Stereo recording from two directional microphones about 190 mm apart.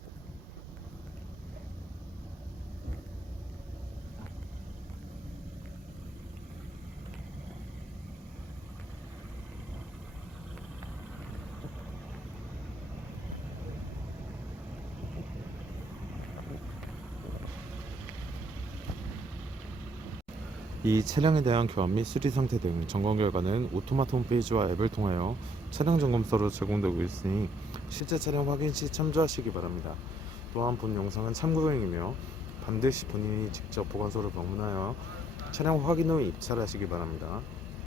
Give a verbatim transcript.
이 차량에 대한 교환 및 수리 상태 등 점검 결과는 오토마트 홈페이지와 앱을 통하여 차량 점검서로 제공되고 있으니 실제 차량 확인 시 참조하시기 바랍니다. 또한 본 영상은 참고용이며 반드시 본인이 직접 보관소를 방문하여 차량 확인 후 입찰하시기 바랍니다.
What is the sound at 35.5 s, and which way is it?
Speech, 15° right (ahead or behind).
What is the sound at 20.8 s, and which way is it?
Speech, 15° right (ahead or behind).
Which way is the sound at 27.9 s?
25° right (ahead or behind).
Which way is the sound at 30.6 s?
15° right (ahead or behind).